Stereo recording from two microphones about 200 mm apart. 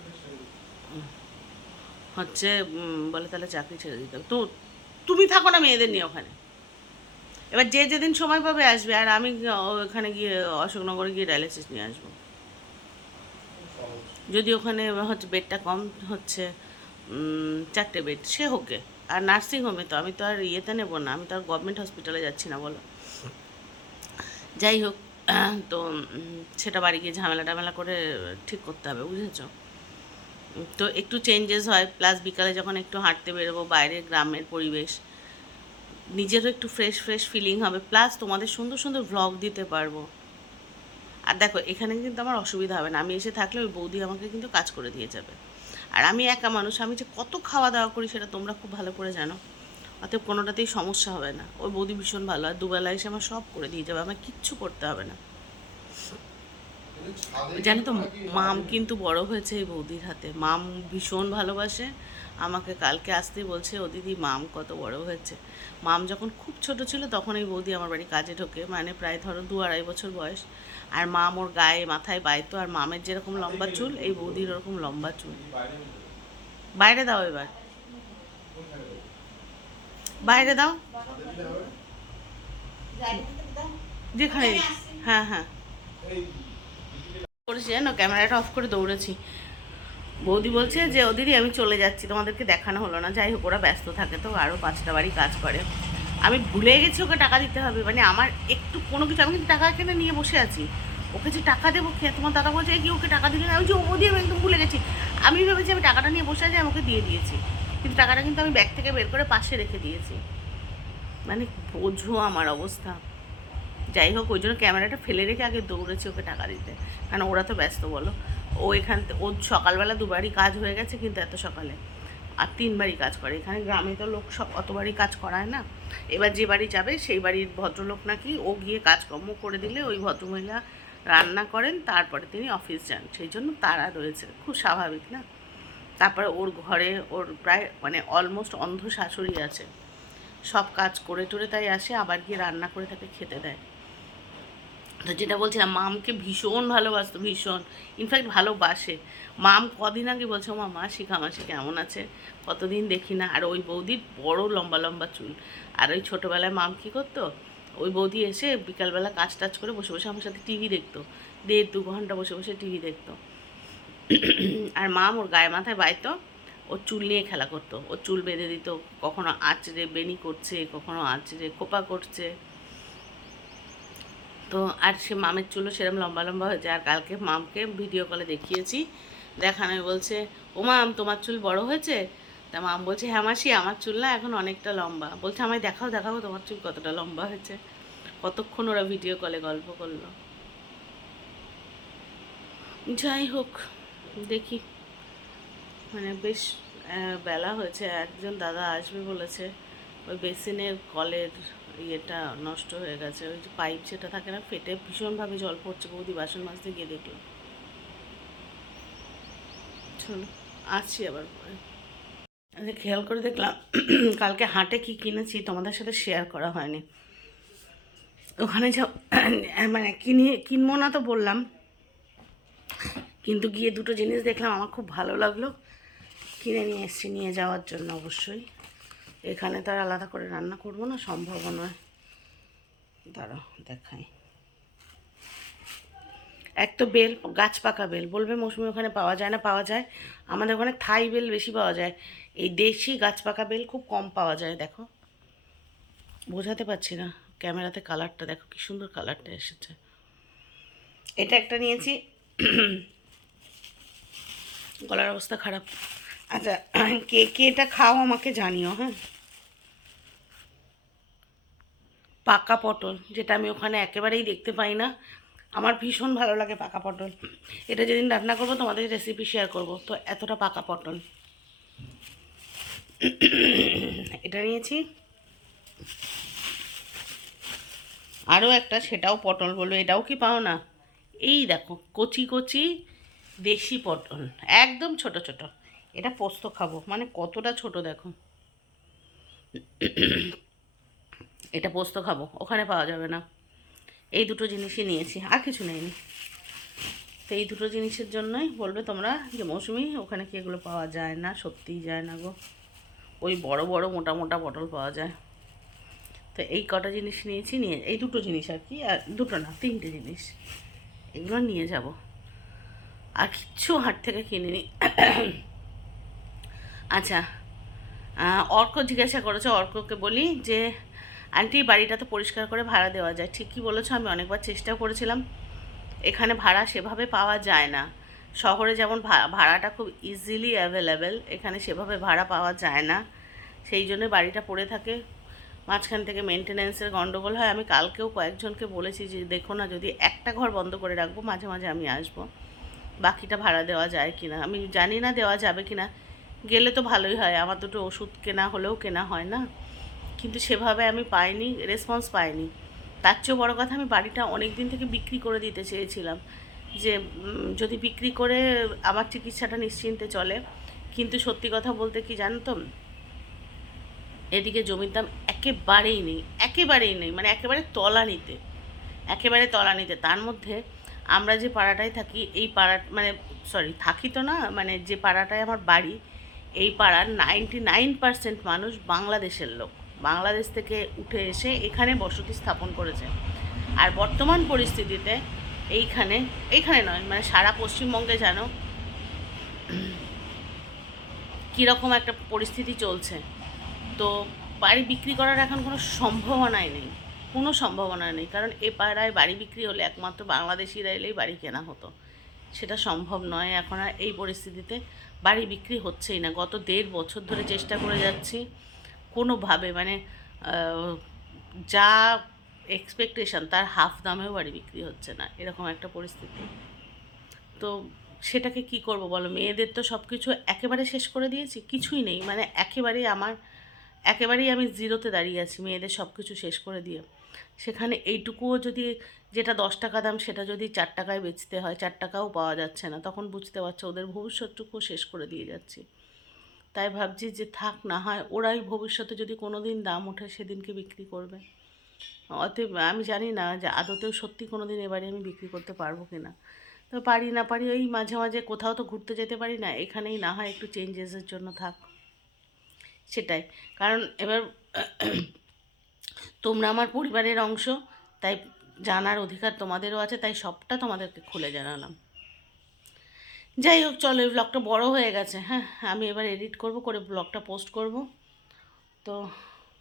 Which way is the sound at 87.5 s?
5° right (ahead or behind).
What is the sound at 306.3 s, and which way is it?
Speech, 10° right (ahead or behind).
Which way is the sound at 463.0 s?
15° right (ahead or behind).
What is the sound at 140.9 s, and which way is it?
Speech, 10° right (ahead or behind).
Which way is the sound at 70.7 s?
10° right (ahead or behind).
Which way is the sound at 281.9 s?
10° right (ahead or behind).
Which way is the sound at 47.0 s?
10° right (ahead or behind).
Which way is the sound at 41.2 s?
10° right (ahead or behind).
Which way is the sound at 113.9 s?
10° right (ahead or behind).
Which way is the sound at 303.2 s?
10° right (ahead or behind).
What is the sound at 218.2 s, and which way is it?
Speech, 15° right (ahead or behind).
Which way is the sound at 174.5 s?
10° right (ahead or behind).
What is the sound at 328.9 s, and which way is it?
A woman's voice, 10° right (ahead or behind).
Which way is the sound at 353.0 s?
10° right (ahead or behind).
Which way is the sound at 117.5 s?
10° right (ahead or behind).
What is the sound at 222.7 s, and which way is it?
Speech, 15° right (ahead or behind).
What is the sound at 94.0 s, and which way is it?
Speech, 10° right (ahead or behind).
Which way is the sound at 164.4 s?
10° right (ahead or behind).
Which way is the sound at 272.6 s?
15° right (ahead or behind).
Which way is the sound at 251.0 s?
10° right (ahead or behind).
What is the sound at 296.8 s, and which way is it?
Speech, 10° right (ahead or behind).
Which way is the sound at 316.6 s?
10° right (ahead or behind).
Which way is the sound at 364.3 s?
15° right (ahead or behind).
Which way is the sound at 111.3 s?
15° right (ahead or behind).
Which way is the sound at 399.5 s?
15° right (ahead or behind).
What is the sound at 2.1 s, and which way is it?
Speech, 10° right (ahead or behind).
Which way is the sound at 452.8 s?
15° right (ahead or behind).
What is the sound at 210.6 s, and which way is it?
Speech, 5° right (ahead or behind).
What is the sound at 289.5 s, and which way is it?
Speech, 5° right (ahead or behind).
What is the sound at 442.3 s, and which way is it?
A woman's voice, 15° right (ahead or behind).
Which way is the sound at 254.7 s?
15° right (ahead or behind).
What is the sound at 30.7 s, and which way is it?
A man's voice, 10° right (ahead or behind).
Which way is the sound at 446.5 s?
15° right (ahead or behind).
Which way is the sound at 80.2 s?
10° right (ahead or behind).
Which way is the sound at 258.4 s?
10° right (ahead or behind).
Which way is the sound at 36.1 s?
5° right (ahead or behind).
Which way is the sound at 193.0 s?
10° right (ahead or behind).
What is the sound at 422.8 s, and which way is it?
A woman's voice, 15° right (ahead or behind).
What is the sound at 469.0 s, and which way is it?
Speech, 20° right (ahead or behind).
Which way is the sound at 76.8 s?
10° right (ahead or behind).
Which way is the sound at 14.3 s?
10° right (ahead or behind).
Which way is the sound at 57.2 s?
10° right (ahead or behind).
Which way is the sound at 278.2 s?
15° right (ahead or behind).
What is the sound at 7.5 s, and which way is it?
Speech, 10° right (ahead or behind).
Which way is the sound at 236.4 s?
10° right (ahead or behind).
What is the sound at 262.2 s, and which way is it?
Speech, 10° right (ahead or behind).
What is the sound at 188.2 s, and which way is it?
Speech, 10° right (ahead or behind).